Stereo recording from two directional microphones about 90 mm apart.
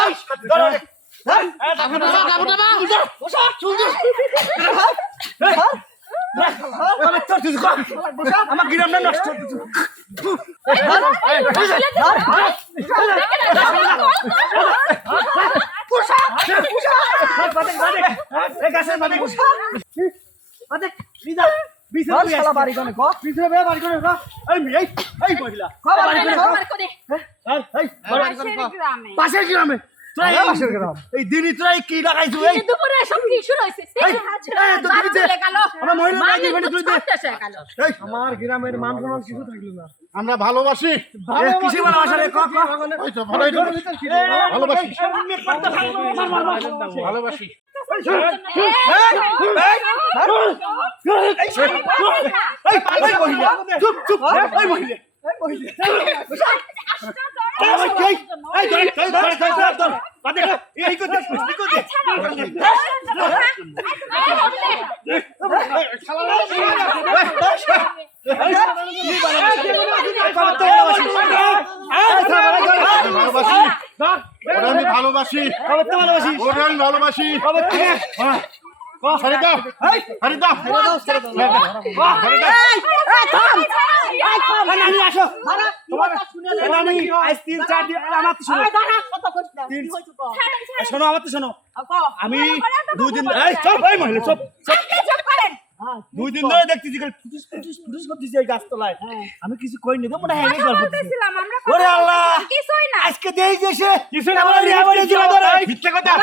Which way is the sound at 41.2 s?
15° right (ahead or behind).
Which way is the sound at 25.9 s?
20° right (ahead or behind).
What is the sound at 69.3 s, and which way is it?
Chatter, 30° right (ahead or behind).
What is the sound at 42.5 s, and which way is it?
A man's voice, 25° right (ahead or behind).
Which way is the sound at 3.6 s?
65° right (ahead or behind).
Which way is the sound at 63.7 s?
25° right (ahead or behind).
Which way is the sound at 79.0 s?
35° right (ahead or behind).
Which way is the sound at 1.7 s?
65° left (ahead or behind).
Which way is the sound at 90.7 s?
20° right (ahead or behind).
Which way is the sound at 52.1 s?
30° right (ahead or behind).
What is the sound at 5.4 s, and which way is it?
Speech, 30° right (ahead or behind).